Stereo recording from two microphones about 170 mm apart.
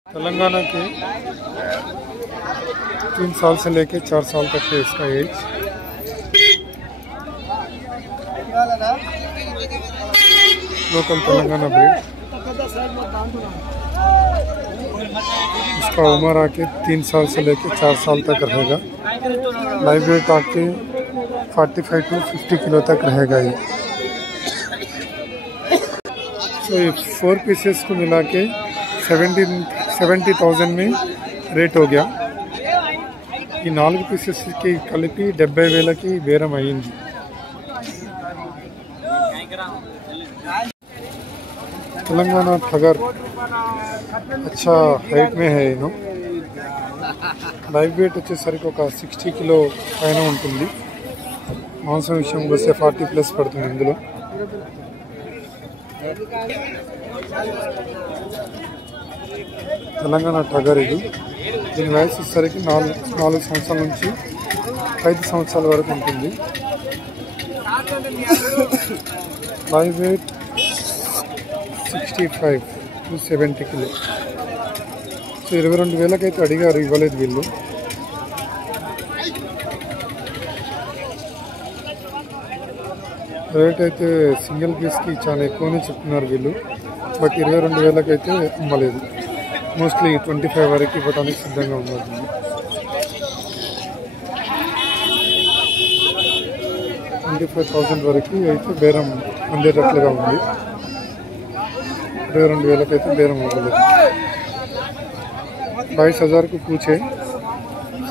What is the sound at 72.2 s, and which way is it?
Speech, centre (ahead or behind).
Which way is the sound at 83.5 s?
Centre (ahead or behind).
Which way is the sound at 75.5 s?
Centre (ahead or behind).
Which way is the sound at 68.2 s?
30° right (ahead or behind).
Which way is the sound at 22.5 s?
15° right (ahead or behind).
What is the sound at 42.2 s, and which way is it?
Speech, centre (ahead or behind).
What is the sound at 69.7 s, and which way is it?
Speech, 10° left (ahead or behind).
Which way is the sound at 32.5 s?
45° right (ahead or behind).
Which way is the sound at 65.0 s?
Centre (ahead or behind).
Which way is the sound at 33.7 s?
10° right (ahead or behind).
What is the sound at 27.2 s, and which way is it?
Speech, 10° right (ahead or behind).